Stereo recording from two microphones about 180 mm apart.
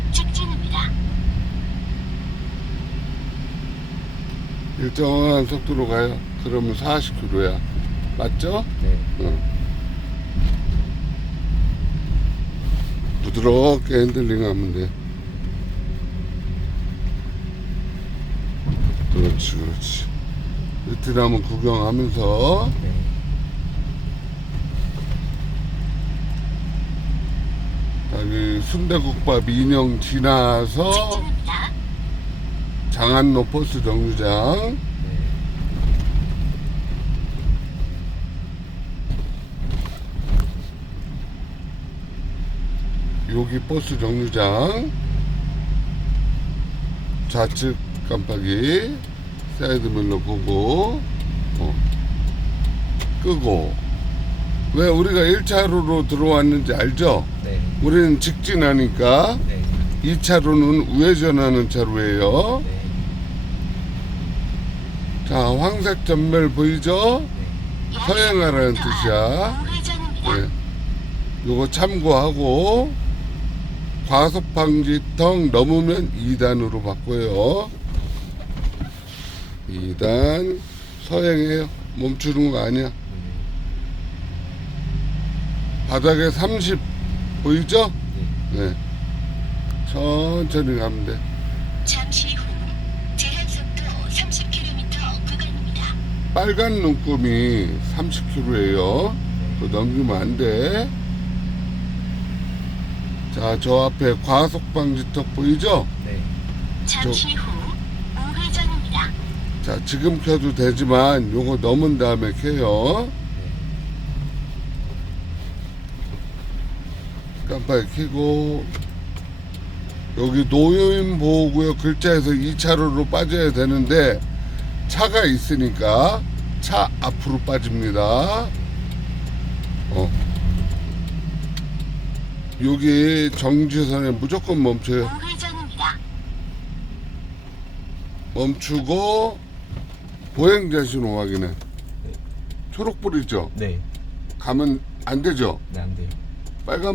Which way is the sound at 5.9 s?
Centre (ahead or behind).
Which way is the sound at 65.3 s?
Centre (ahead or behind).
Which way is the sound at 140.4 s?
5° left (ahead or behind).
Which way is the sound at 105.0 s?
Centre (ahead or behind).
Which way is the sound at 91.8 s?
35° right (ahead or behind).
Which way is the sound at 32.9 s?
10° right (ahead or behind).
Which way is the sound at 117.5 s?
5° right (ahead or behind).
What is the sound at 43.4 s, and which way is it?
Speech, 10° right (ahead or behind).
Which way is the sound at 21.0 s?
15° right (ahead or behind).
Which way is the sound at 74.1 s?
5° right (ahead or behind).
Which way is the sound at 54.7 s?
5° right (ahead or behind).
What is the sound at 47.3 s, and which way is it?
Speech, 10° right (ahead or behind).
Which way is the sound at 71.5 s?
5° right (ahead or behind).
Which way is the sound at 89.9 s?
10° right (ahead or behind).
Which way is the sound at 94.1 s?
40° right (ahead or behind).